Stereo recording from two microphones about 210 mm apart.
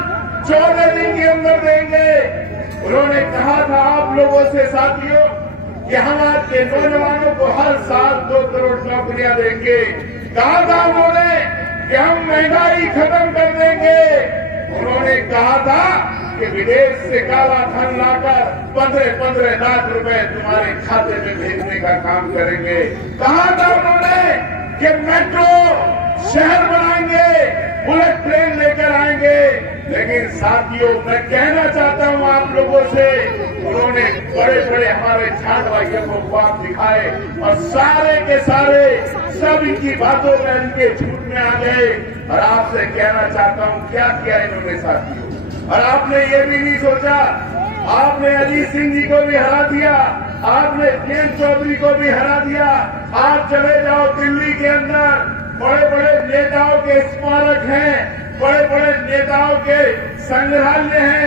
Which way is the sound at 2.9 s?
50° right (ahead or behind).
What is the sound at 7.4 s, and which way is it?
A man's voice, 50° right (ahead or behind).